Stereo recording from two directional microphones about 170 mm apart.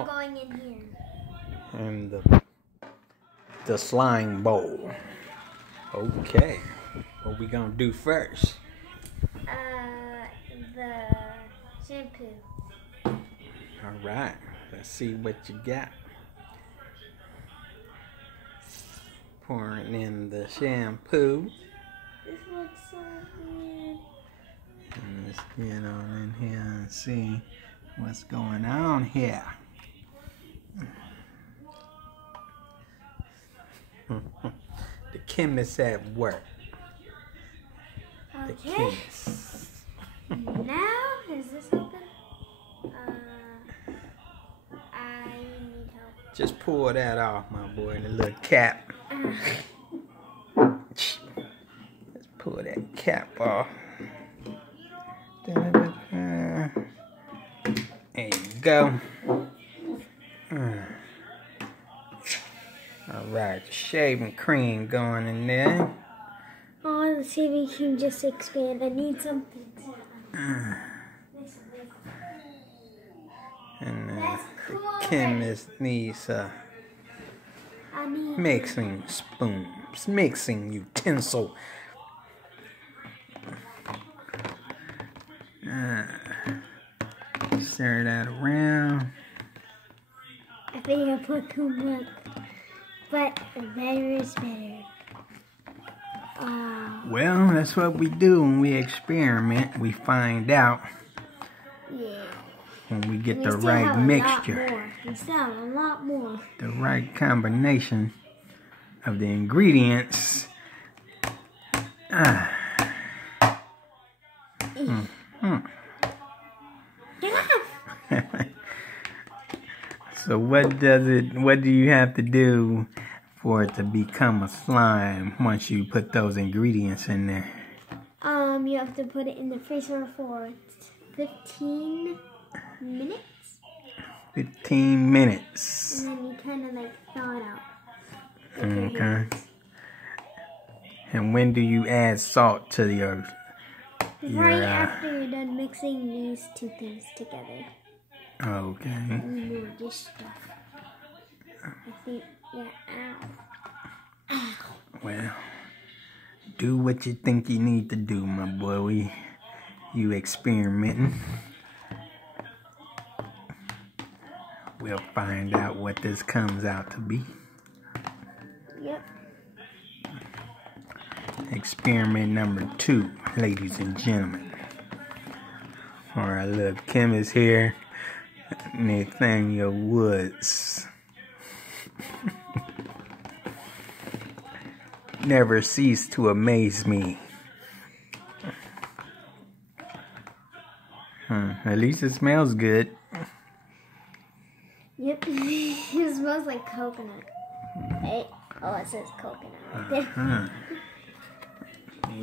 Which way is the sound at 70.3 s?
10° left (ahead or behind).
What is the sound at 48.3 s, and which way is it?
Speech, centre (ahead or behind).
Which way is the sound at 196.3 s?
25° right (ahead or behind).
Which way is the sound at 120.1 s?
10° left (ahead or behind).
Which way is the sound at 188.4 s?
5° left (ahead or behind).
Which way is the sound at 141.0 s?
10° left (ahead or behind).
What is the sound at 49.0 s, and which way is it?
Speech, 25° right (ahead or behind).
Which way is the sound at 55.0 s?
5° left (ahead or behind).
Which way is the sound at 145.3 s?
25° right (ahead or behind).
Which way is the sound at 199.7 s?
10° left (ahead or behind).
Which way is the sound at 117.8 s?
10° left (ahead or behind).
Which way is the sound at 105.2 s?
35° right (ahead or behind).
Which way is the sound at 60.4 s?
5° left (ahead or behind).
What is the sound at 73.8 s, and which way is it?
Speech, centre (ahead or behind).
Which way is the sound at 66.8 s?
40° right (ahead or behind).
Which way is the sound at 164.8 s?
10° left (ahead or behind).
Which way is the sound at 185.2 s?
10° left (ahead or behind).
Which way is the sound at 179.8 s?
15° left (ahead or behind).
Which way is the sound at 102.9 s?
10° left (ahead or behind).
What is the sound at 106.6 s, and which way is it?
Speech, 10° left (ahead or behind).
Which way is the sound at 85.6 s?
10° left (ahead or behind).